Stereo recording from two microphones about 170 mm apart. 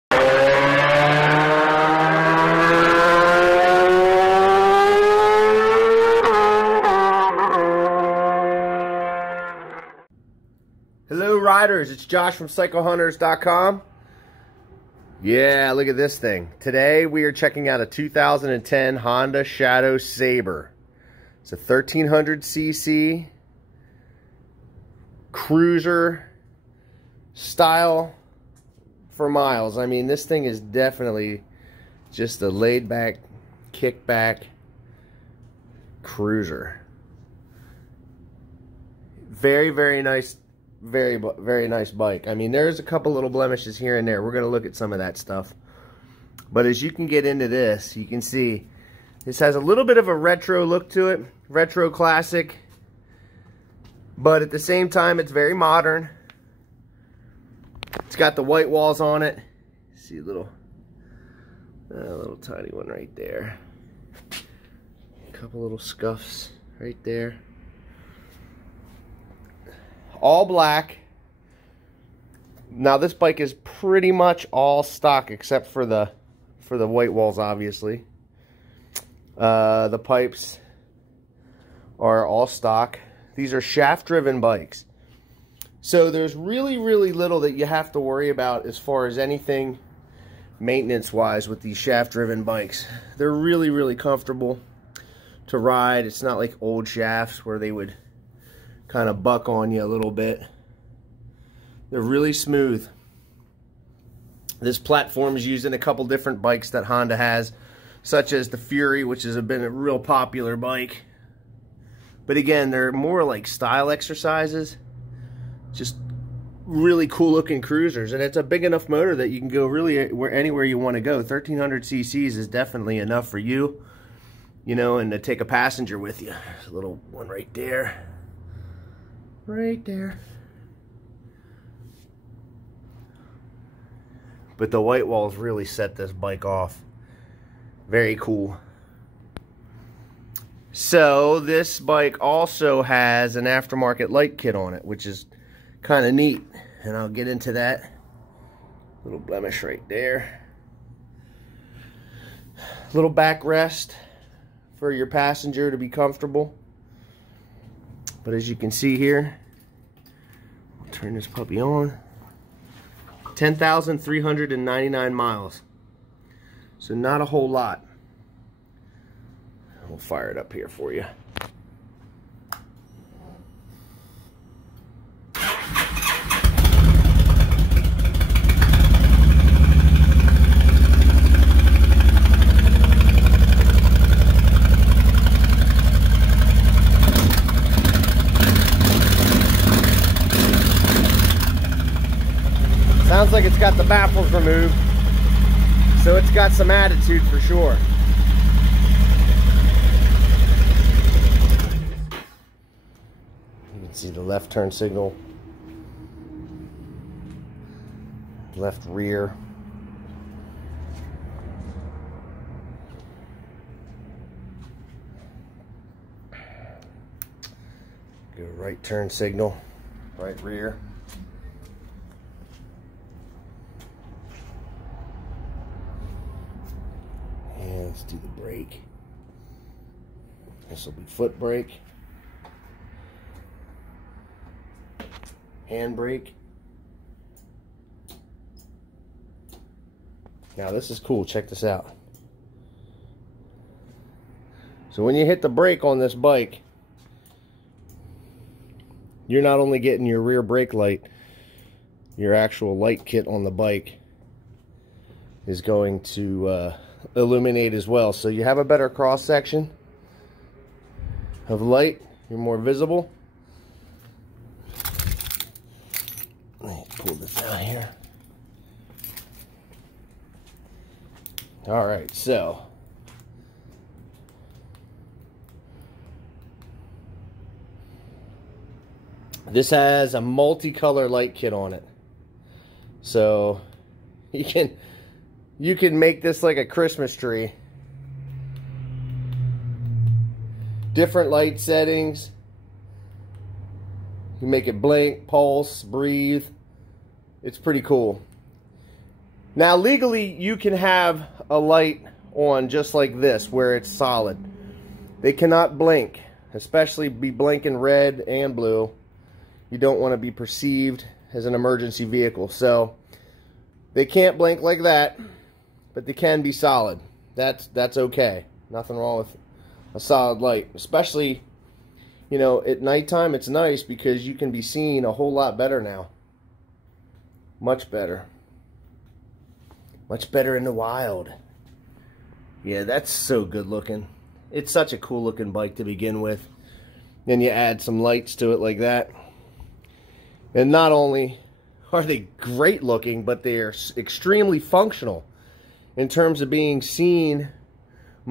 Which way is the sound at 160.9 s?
10° right (ahead or behind).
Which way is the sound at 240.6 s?
45° left (ahead or behind).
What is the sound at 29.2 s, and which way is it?
Speech, 20° left (ahead or behind).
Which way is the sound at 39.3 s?
20° left (ahead or behind).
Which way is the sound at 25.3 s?
5° left (ahead or behind).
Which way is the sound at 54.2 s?
15° left (ahead or behind).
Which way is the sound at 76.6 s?
10° right (ahead or behind).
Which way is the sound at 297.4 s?
25° left (ahead or behind).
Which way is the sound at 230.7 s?
40° left (ahead or behind).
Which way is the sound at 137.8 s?
Centre (ahead or behind).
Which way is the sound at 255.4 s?
25° left (ahead or behind).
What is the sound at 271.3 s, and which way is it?
Speech, 40° left (ahead or behind).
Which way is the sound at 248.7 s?
45° left (ahead or behind).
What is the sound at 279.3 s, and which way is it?
Speech, 30° left (ahead or behind).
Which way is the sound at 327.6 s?
25° left (ahead or behind).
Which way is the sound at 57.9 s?
10° right (ahead or behind).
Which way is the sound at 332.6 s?
20° left (ahead or behind).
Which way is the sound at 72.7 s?
10° right (ahead or behind).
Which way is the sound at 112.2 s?
15° right (ahead or behind).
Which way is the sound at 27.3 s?
25° left (ahead or behind).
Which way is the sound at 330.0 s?
20° left (ahead or behind).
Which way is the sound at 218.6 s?
15° left (ahead or behind).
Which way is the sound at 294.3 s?
25° left (ahead or behind).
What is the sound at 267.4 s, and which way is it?
Speech, 30° left (ahead or behind).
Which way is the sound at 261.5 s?
20° left (ahead or behind).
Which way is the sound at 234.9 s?
40° left (ahead or behind).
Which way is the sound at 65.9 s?
Centre (ahead or behind).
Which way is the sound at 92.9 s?
20° right (ahead or behind).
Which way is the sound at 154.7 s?
15° right (ahead or behind).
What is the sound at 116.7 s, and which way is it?
Speech, 5° right (ahead or behind).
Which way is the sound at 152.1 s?
25° right (ahead or behind).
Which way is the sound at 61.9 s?
15° right (ahead or behind).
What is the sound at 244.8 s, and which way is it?
Speech, 20° left (ahead or behind).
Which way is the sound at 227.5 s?
40° left (ahead or behind).